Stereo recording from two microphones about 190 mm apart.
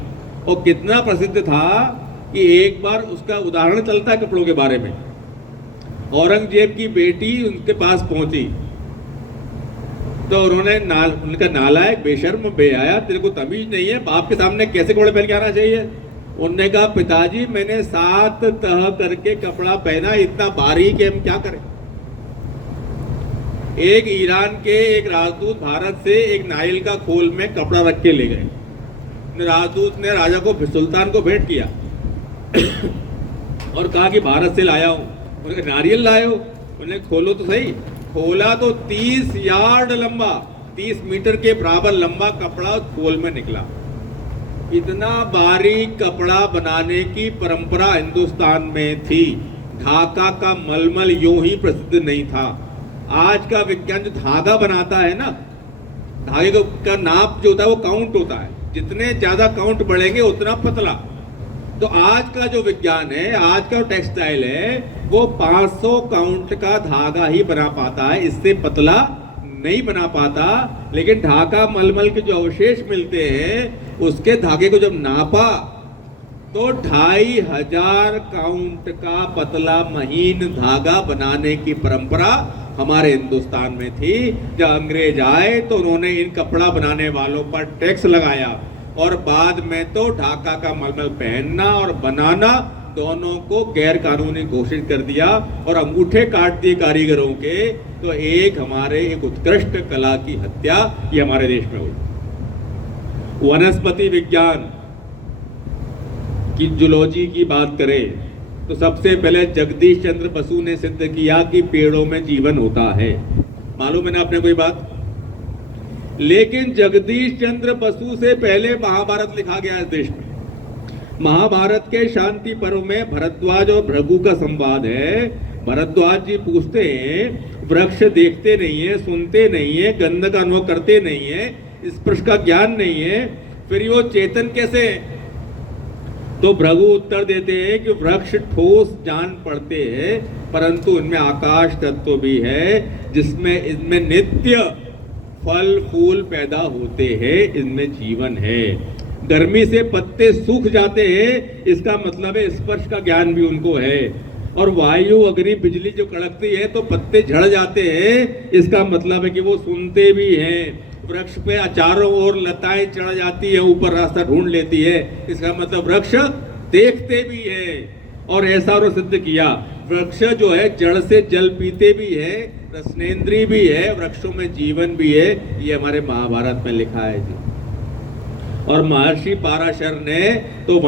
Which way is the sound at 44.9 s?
65° right (ahead or behind).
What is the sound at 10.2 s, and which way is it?
A man's voice, 65° right (ahead or behind).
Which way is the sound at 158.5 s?
65° right (ahead or behind).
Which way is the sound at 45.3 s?
65° right (ahead or behind).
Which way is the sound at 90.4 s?
65° right (ahead or behind).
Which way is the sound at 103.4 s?
65° right (ahead or behind).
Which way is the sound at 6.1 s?
65° right (ahead or behind).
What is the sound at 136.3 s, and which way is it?
A man's voice, 65° right (ahead or behind).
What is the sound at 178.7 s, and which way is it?
A man's voice, 65° right (ahead or behind).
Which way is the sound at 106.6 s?
65° right (ahead or behind).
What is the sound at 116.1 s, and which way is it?
Speech, 65° right (ahead or behind).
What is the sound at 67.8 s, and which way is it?
Speech, 65° right (ahead or behind).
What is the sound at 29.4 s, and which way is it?
Speech, 60° right (ahead or behind).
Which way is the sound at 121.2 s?
65° right (ahead or behind).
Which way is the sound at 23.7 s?
65° right (ahead or behind).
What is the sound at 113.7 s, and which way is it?
Speech, 65° right (ahead or behind).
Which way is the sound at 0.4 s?
60° right (ahead or behind).